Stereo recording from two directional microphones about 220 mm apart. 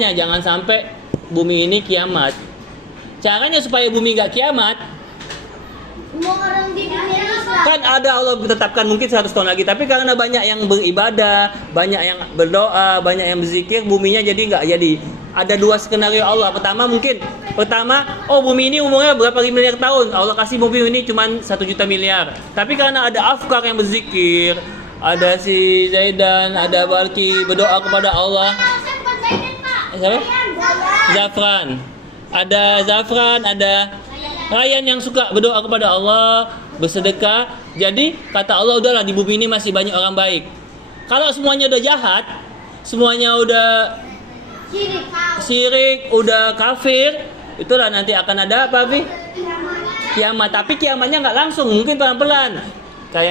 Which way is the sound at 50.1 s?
15° right (ahead or behind).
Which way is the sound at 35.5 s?
20° right (ahead or behind).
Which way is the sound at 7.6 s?
15° right (ahead or behind).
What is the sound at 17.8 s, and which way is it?
A man's voice, 10° right (ahead or behind).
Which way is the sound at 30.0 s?
25° right (ahead or behind).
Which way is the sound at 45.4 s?
20° right (ahead or behind).